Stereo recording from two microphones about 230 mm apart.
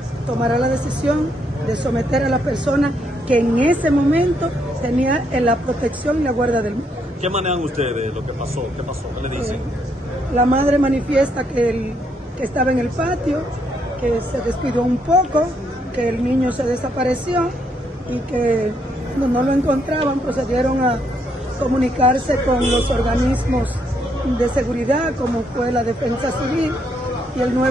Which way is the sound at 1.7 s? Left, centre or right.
Centre.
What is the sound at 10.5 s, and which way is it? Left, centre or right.
A man's voice, centre.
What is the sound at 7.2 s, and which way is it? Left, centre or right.
A man's voice, right.